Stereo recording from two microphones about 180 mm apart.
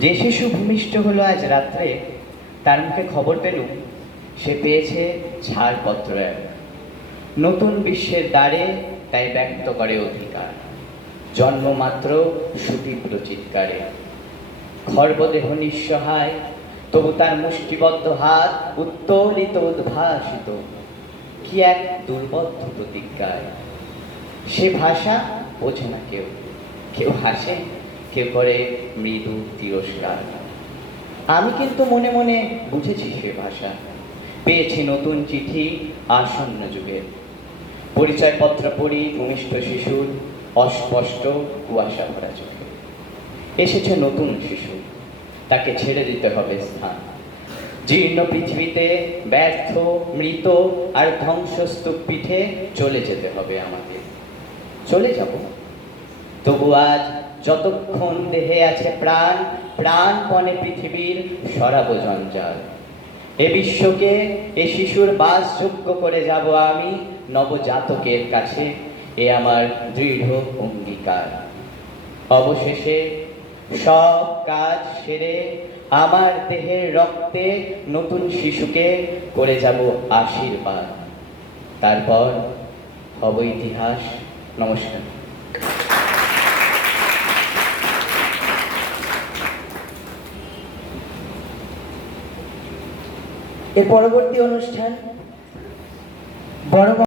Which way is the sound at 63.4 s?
30° left (ahead or behind).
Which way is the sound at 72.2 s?
30° left (ahead or behind).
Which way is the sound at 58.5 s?
35° left (ahead or behind).